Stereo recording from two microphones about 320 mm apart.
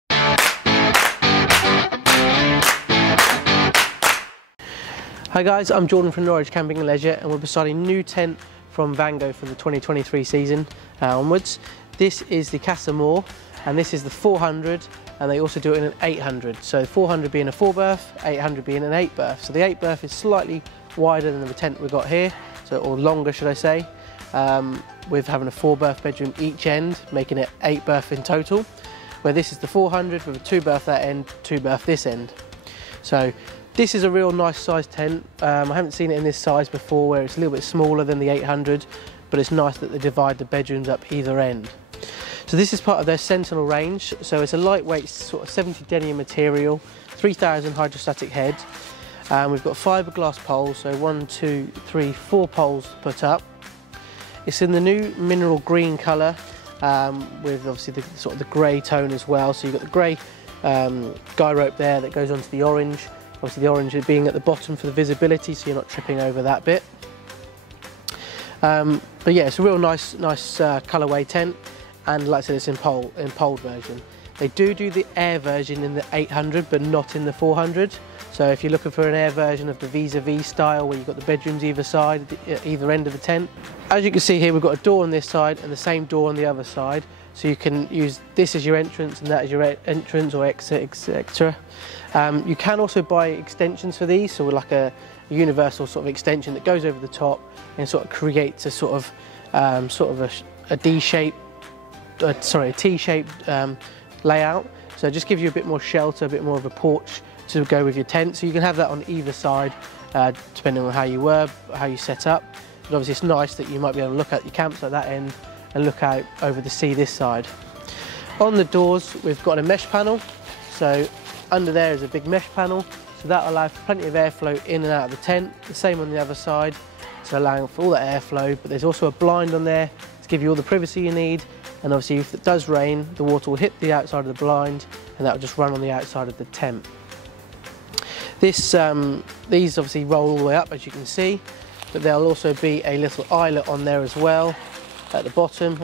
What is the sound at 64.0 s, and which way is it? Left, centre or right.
Speech, centre.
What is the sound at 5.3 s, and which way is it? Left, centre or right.
Speech, centre.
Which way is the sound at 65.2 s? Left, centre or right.
Centre.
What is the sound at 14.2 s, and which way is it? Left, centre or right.
Speech, right.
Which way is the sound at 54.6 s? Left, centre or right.
Centre.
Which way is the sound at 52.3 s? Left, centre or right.
Right.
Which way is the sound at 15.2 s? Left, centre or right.
Centre.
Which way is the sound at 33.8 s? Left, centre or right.
Centre.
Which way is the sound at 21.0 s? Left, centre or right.
Centre.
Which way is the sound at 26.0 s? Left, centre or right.
Centre.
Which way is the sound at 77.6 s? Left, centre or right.
Centre.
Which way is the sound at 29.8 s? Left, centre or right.
Centre.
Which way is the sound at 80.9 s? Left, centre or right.
Centre.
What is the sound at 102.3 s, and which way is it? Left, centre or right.
Speech, centre.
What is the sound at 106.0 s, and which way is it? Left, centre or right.
Speech, right.